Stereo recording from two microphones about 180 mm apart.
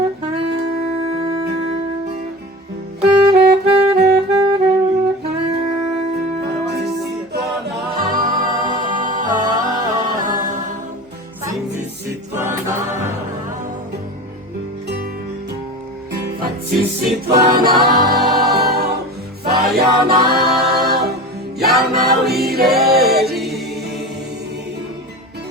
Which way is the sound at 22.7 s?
60° right (ahead or behind).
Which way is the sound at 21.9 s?
60° right (ahead or behind).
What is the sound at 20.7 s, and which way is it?
Music, 60° right (ahead or behind).